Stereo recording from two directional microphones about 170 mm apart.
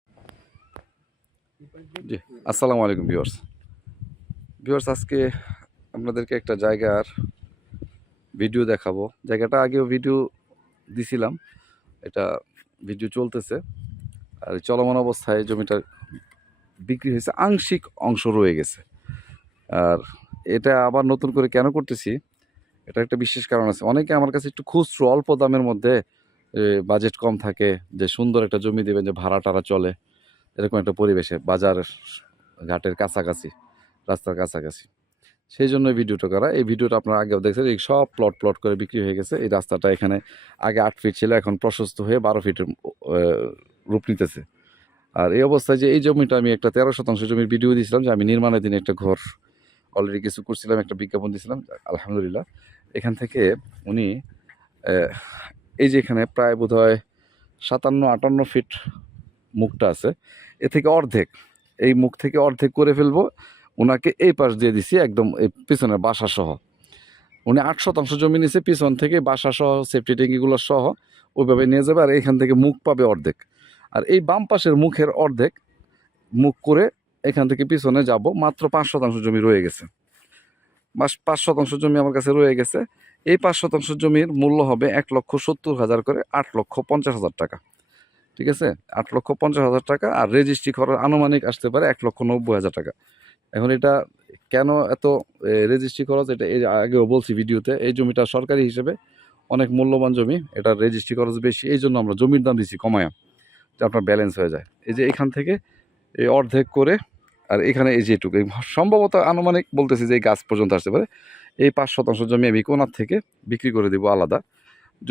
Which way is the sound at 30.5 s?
30° right (ahead or behind).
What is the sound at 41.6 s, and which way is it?
Speech, 30° right (ahead or behind).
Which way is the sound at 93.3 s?
30° right (ahead or behind).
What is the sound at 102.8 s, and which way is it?
Speech, 5° right (ahead or behind).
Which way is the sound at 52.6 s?
10° right (ahead or behind).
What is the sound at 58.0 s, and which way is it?
Speech, 45° right (ahead or behind).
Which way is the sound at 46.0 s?
35° right (ahead or behind).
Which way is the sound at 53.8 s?
40° right (ahead or behind).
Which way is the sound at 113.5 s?
10° left (ahead or behind).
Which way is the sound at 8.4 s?
5° right (ahead or behind).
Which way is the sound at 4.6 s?
5° left (ahead or behind).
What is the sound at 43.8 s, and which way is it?
Speech, 10° right (ahead or behind).